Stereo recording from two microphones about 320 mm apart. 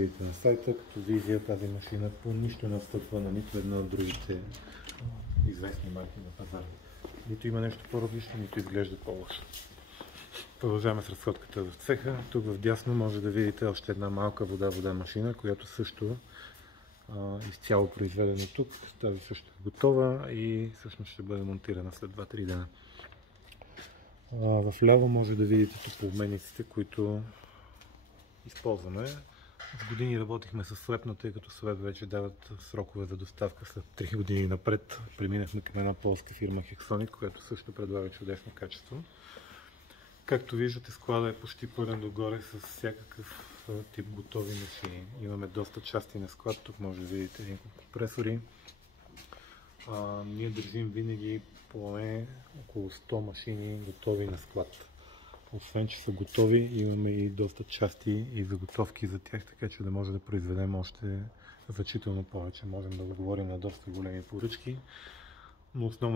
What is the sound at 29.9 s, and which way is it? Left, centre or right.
Speech, centre.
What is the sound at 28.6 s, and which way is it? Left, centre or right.
Speech, left.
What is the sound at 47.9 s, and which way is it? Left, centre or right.
Speech, centre.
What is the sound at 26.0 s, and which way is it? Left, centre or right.
Speech, centre.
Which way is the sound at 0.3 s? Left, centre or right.
Right.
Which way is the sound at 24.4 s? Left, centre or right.
Right.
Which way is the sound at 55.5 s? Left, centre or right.
Right.